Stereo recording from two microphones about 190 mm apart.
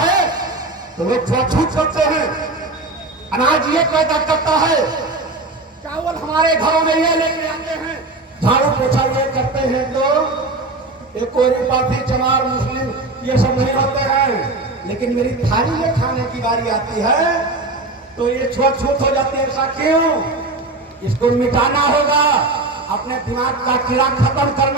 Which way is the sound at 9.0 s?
25° right (ahead or behind).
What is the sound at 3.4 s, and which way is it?
A man's voice, 25° right (ahead or behind).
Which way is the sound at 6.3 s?
25° right (ahead or behind).